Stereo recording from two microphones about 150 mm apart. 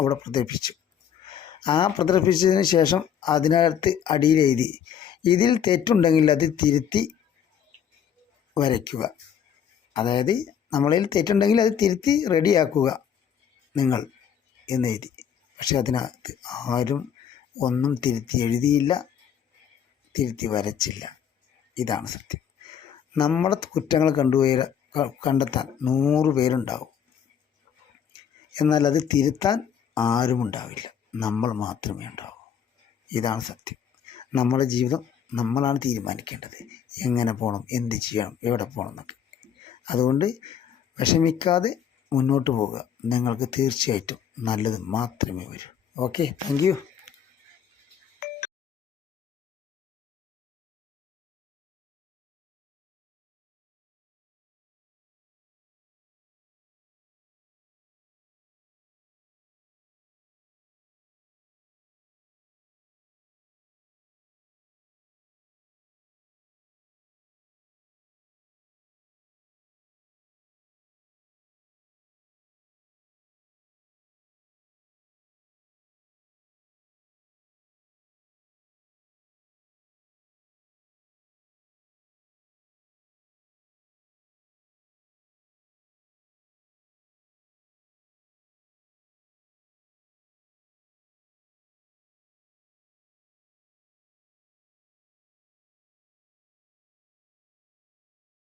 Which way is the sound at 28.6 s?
30° left (ahead or behind).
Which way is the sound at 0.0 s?
30° left (ahead or behind).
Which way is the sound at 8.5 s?
30° left (ahead or behind).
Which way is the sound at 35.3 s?
10° left (ahead or behind).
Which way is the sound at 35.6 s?
30° left (ahead or behind).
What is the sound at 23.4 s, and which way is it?
Speech, 30° left (ahead or behind).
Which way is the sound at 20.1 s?
30° left (ahead or behind).